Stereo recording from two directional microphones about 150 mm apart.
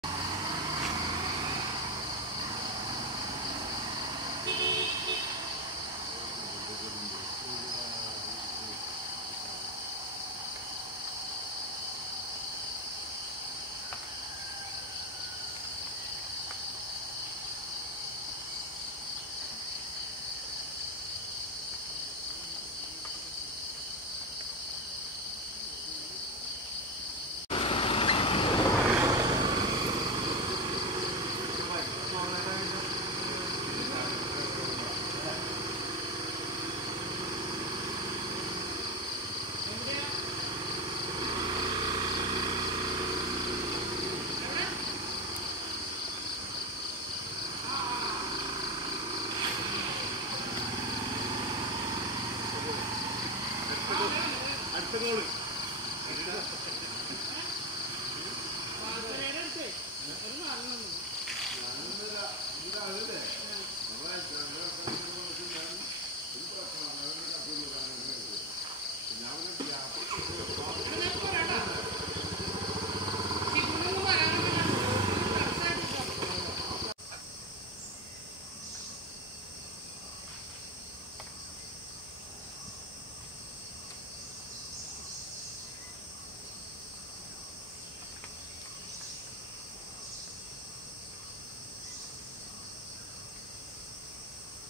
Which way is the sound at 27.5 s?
35° left (ahead or behind).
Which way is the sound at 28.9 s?
20° right (ahead or behind).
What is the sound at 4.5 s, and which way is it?
Vehicle, 25° right (ahead or behind).